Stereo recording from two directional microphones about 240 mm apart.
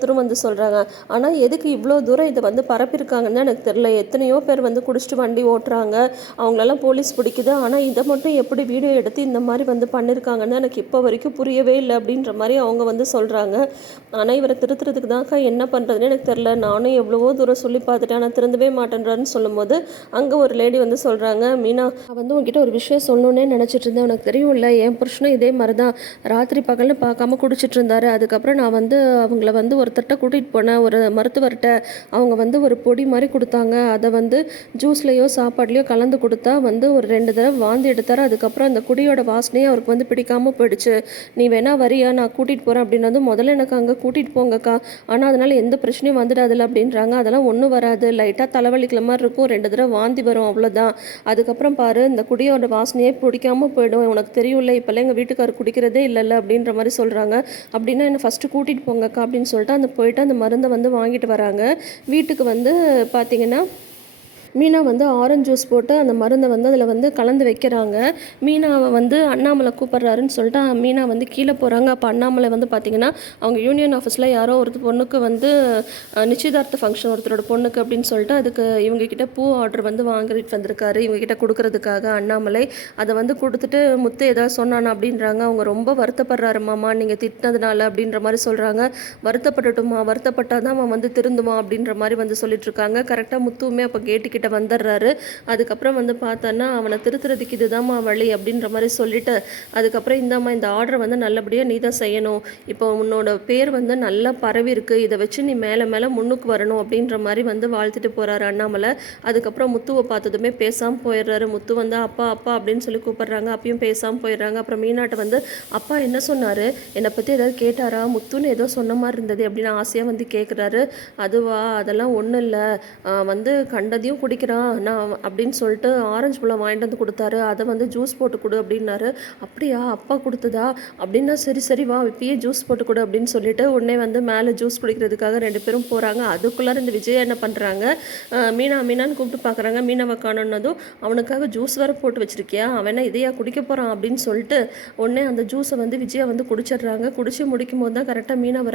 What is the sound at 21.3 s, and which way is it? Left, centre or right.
A woman's voice, centre.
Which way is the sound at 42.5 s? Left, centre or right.
Right.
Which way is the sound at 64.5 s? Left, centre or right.
Right.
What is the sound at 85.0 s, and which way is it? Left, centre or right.
A woman's voice, right.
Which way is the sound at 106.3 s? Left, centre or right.
Right.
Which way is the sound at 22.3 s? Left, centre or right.
Right.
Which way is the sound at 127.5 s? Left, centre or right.
Right.